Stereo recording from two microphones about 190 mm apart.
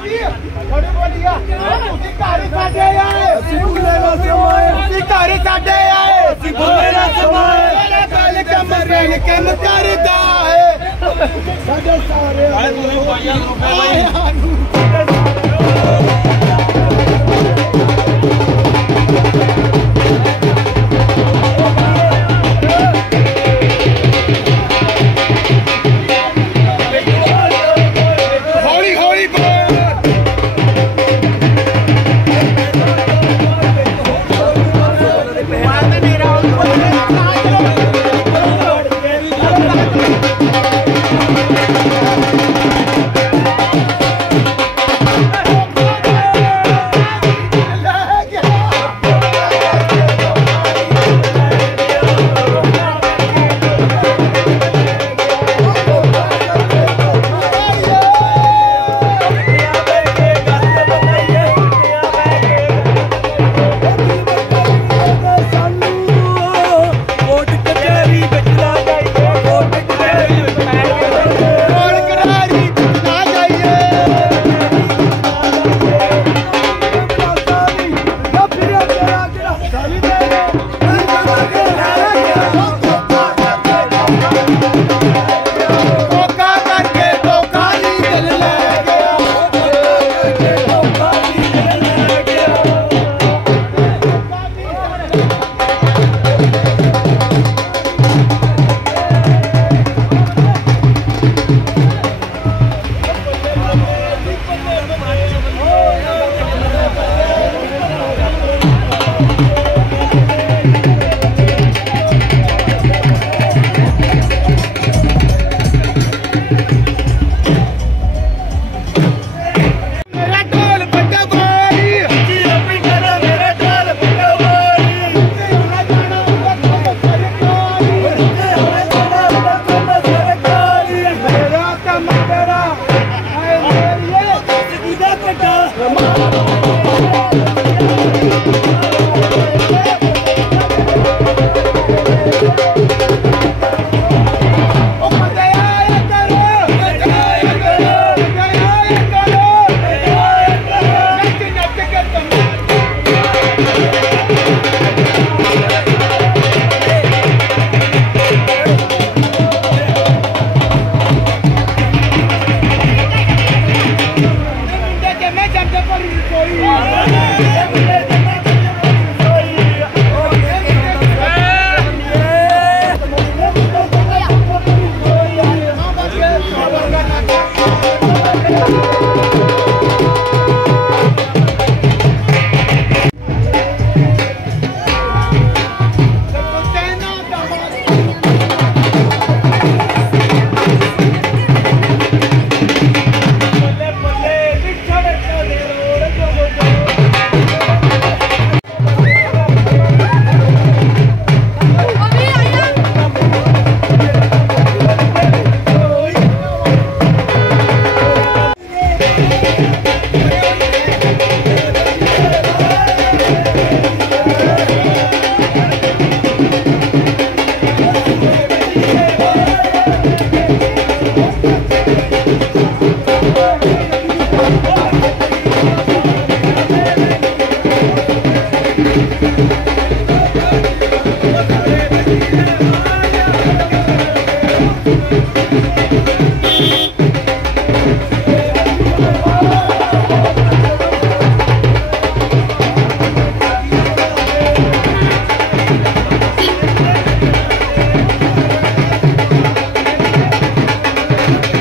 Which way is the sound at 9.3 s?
40° right (ahead or behind).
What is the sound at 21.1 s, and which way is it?
Music, 25° left (ahead or behind).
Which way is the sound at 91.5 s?
35° left (ahead or behind).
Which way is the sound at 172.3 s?
10° left (ahead or behind).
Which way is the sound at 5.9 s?
30° right (ahead or behind).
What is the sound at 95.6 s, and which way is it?
Music, 20° left (ahead or behind).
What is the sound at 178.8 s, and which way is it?
Music, 20° left (ahead or behind).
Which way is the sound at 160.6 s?
30° left (ahead or behind).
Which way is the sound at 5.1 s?
15° right (ahead or behind).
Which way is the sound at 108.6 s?
30° left (ahead or behind).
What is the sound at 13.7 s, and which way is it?
Speech, 35° right (ahead or behind).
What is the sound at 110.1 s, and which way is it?
Music, 45° left (ahead or behind).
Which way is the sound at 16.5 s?
20° left (ahead or behind).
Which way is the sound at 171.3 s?
5° left (ahead or behind).